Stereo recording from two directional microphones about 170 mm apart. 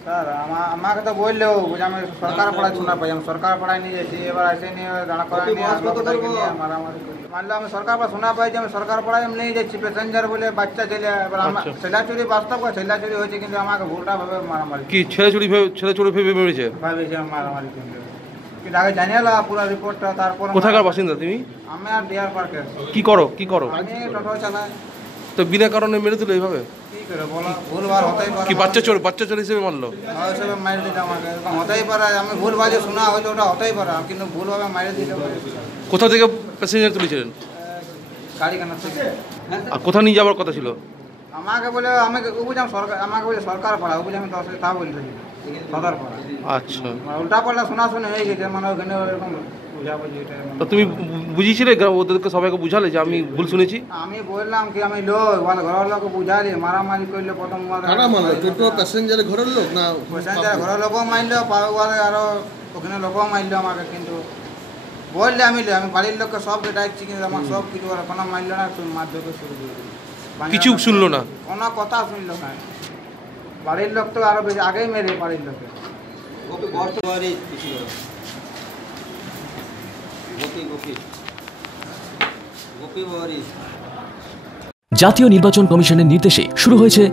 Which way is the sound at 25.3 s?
5° right (ahead or behind).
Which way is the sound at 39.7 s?
Centre (ahead or behind).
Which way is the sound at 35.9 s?
5° right (ahead or behind).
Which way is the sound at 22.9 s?
5° right (ahead or behind).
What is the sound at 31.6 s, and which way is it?
A man's voice, 25° right (ahead or behind).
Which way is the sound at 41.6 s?
20° right (ahead or behind).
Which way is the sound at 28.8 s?
Centre (ahead or behind).